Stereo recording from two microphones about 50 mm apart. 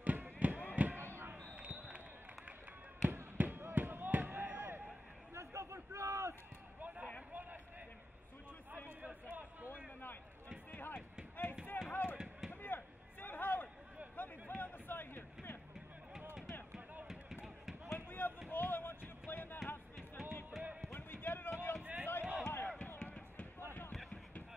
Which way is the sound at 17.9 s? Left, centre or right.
Left.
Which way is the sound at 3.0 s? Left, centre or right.
Right.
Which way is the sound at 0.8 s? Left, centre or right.
Right.